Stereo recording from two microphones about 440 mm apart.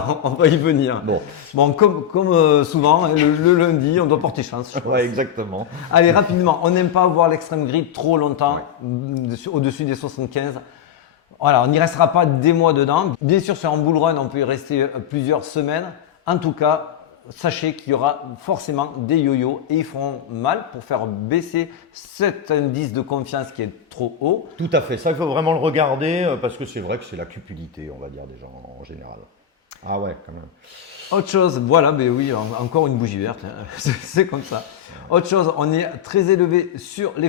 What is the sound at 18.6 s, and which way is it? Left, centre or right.
Speech, left.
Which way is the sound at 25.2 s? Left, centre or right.
Centre.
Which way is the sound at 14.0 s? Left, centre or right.
Left.